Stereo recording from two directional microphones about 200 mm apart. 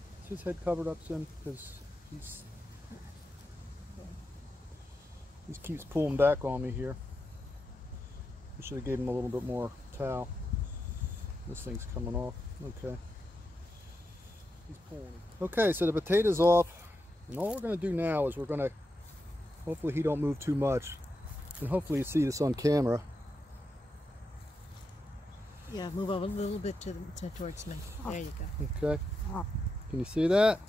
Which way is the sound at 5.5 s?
10° right (ahead or behind).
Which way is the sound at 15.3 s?
10° right (ahead or behind).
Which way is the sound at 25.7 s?
20° left (ahead or behind).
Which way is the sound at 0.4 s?
10° right (ahead or behind).